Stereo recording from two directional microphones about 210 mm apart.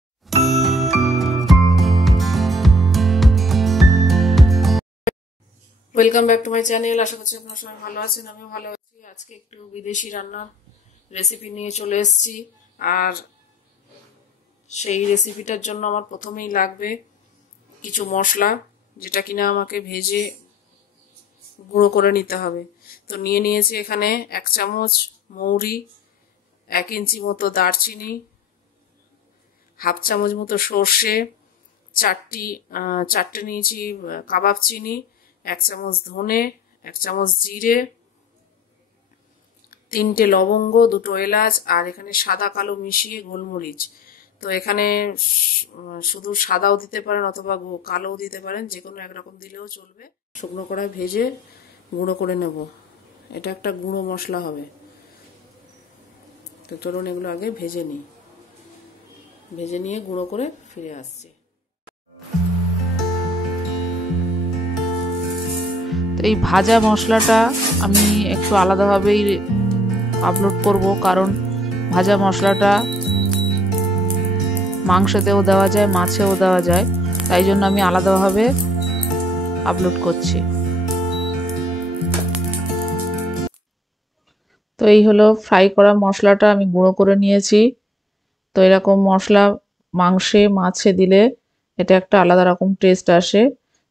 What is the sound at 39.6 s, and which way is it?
Speech, 45° left (ahead or behind).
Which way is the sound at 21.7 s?
45° left (ahead or behind).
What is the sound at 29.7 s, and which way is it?
Speech, 45° left (ahead or behind).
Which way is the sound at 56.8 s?
50° left (ahead or behind).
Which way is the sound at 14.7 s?
35° left (ahead or behind).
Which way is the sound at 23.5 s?
45° left (ahead or behind).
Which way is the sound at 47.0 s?
45° left (ahead or behind).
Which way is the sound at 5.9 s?
35° left (ahead or behind).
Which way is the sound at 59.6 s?
35° left (ahead or behind).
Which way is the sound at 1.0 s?
Centre (ahead or behind).